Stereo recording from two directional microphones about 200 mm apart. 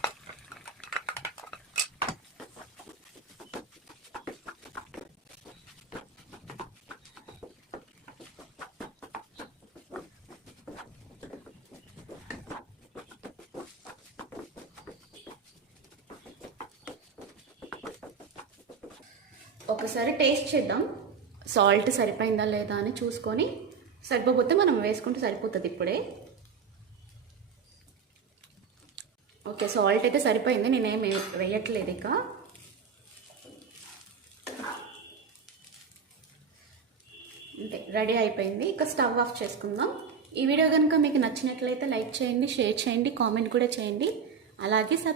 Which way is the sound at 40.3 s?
60° right (ahead or behind).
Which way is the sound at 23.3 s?
60° right (ahead or behind).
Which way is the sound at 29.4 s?
55° right (ahead or behind).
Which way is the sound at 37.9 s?
55° right (ahead or behind).